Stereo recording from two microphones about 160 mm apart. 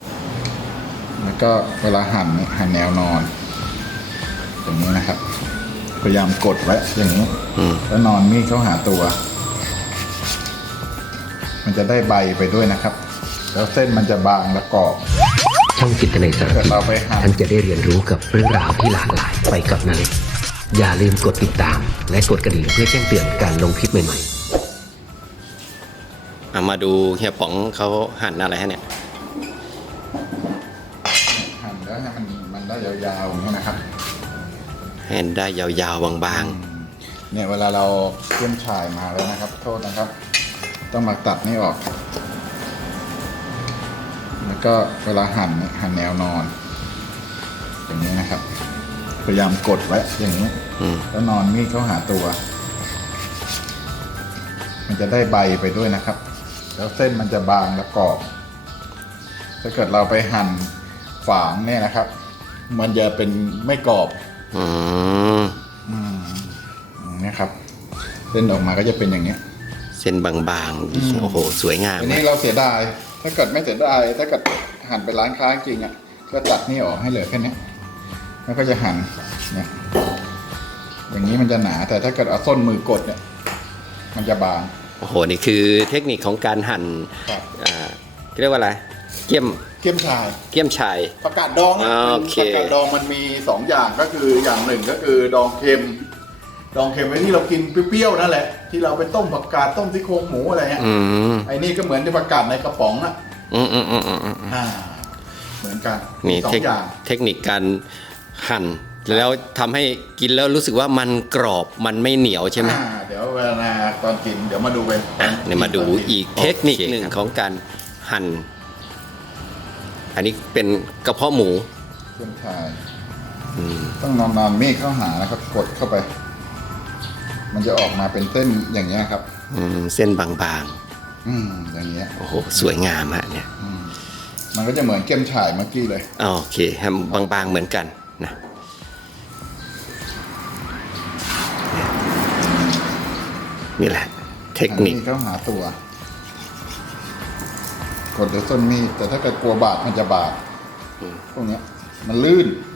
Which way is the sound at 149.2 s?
25° left (ahead or behind).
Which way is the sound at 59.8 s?
20° left (ahead or behind).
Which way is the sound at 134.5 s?
25° left (ahead or behind).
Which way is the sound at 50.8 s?
Centre (ahead or behind).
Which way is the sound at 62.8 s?
35° left (ahead or behind).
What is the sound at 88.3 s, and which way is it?
Speech, 10° right (ahead or behind).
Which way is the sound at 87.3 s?
Centre (ahead or behind).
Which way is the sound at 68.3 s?
30° left (ahead or behind).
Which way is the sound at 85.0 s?
5° right (ahead or behind).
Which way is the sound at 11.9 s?
20° left (ahead or behind).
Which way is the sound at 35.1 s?
5° right (ahead or behind).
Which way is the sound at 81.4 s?
30° left (ahead or behind).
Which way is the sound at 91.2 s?
30° left (ahead or behind).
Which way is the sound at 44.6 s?
30° left (ahead or behind).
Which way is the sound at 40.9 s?
25° left (ahead or behind).